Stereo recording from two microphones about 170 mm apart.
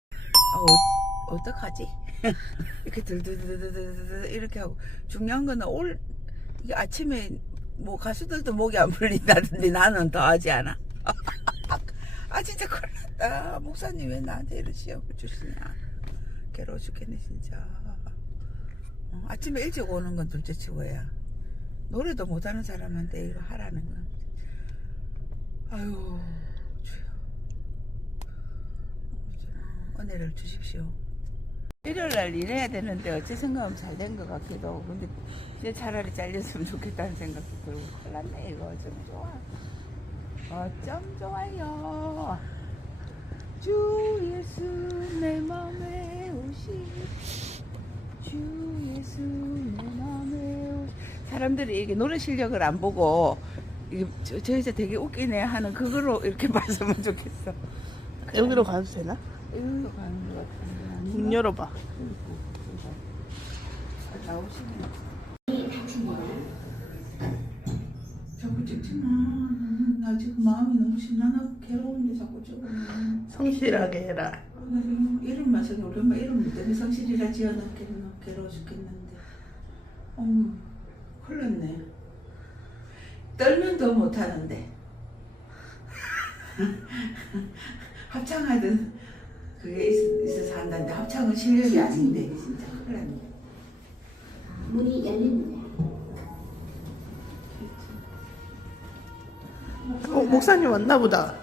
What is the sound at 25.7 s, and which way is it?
A man's voice, 15° left (ahead or behind).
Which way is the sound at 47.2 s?
40° right (ahead or behind).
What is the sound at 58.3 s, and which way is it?
Speech, 25° right (ahead or behind).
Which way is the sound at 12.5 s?
10° left (ahead or behind).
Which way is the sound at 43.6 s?
15° left (ahead or behind).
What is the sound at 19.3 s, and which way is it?
Speech, 15° left (ahead or behind).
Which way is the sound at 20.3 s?
20° left (ahead or behind).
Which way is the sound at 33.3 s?
20° left (ahead or behind).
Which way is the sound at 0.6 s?
Centre (ahead or behind).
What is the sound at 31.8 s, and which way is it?
A man's voice, 10° left (ahead or behind).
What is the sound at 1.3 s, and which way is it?
Speech, 15° left (ahead or behind).